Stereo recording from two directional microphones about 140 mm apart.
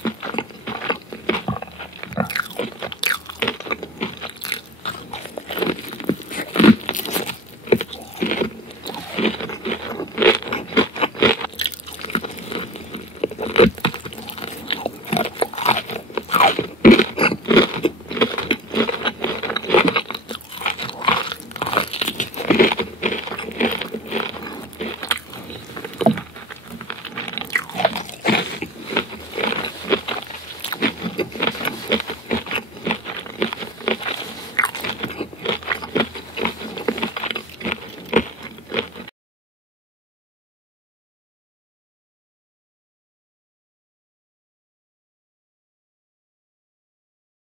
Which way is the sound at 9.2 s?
50° left (ahead or behind).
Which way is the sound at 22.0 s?
60° left (ahead or behind).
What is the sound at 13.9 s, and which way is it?
Biting, 40° left (ahead or behind).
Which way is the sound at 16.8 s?
65° left (ahead or behind).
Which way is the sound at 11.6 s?
45° left (ahead or behind).